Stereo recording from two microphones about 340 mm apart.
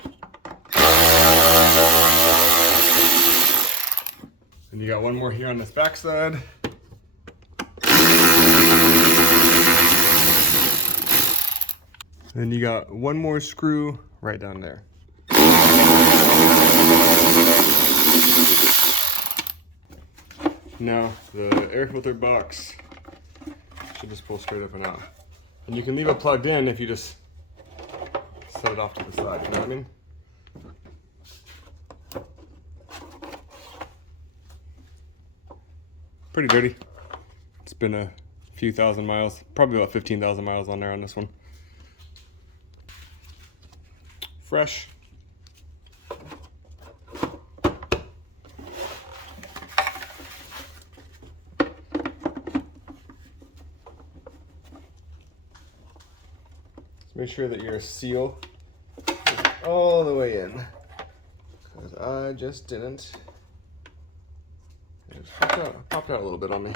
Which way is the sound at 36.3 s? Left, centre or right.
Left.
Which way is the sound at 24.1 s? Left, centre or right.
Centre.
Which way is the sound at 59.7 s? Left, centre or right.
Centre.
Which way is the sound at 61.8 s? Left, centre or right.
Centre.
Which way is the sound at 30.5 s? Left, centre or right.
Left.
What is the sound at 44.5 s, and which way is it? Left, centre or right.
Speech, centre.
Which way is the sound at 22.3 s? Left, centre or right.
Left.